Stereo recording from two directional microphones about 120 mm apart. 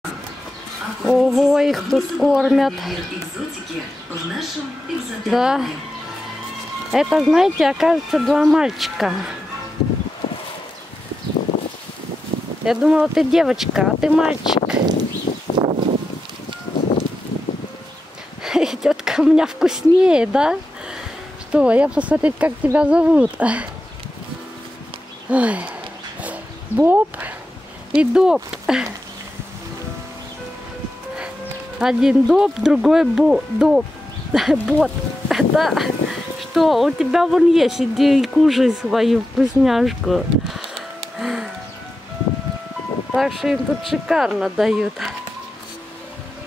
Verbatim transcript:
Ого, их тут кормят. Да. Это, знаете, оказывается, два мальчика. Я думала, ты девочка, а ты мальчик. Тетка у меня вкуснее, да? Что, я посмотреть, как тебя зовут. Ой. Боб и Доб. Один Доб, другой Бо, Доб. Бот. Да. Что, у тебя вон есть, иди и кушай свою вкусняшку. Так что им тут шикарно дают.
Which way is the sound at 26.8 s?
15° right (ahead or behind).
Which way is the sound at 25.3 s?
10° right (ahead or behind).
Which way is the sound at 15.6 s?
40° right (ahead or behind).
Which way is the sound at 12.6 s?
5° right (ahead or behind).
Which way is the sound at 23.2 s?
10° right (ahead or behind).